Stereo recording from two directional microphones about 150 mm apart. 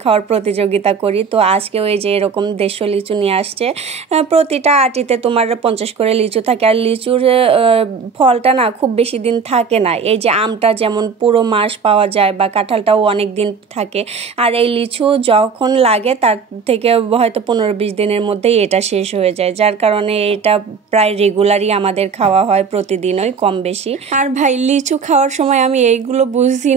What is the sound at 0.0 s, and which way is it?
Speech, 40° right (ahead or behind).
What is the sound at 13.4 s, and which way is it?
A woman's voice, 40° right (ahead or behind).